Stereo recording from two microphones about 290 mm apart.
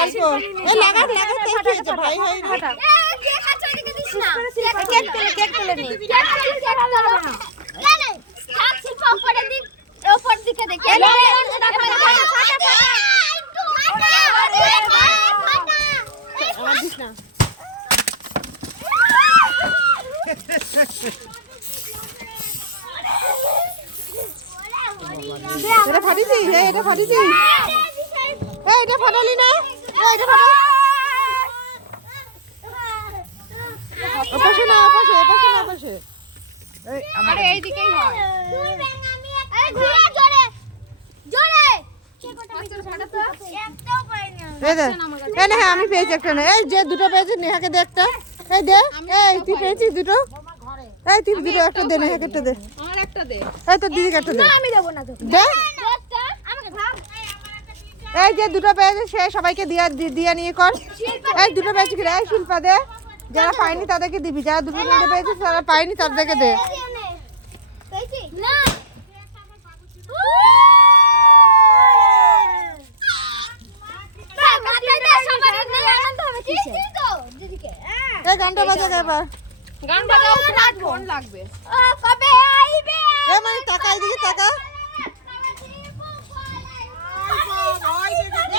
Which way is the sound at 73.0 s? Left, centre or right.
Centre.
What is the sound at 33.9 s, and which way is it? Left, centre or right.
Speech, right.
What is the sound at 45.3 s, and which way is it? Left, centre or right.
A woman's voice, centre.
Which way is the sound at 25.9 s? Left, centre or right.
Centre.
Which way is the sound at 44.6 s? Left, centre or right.
Centre.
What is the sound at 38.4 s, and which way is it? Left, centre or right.
Children playing, right.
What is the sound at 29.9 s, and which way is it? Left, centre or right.
Children playing, centre.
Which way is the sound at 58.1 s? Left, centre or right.
Centre.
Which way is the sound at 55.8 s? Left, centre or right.
Centre.